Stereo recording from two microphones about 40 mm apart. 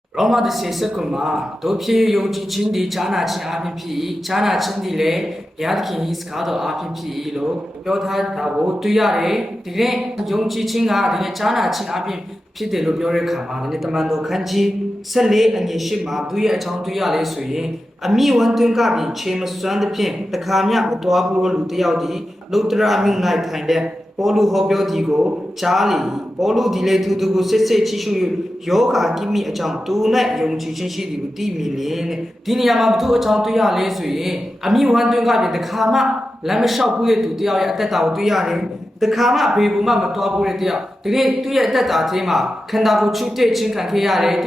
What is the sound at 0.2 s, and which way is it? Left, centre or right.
A man's voice, centre.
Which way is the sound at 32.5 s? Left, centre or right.
Centre.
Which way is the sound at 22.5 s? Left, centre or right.
Centre.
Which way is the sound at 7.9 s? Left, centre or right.
Centre.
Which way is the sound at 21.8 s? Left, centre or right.
Centre.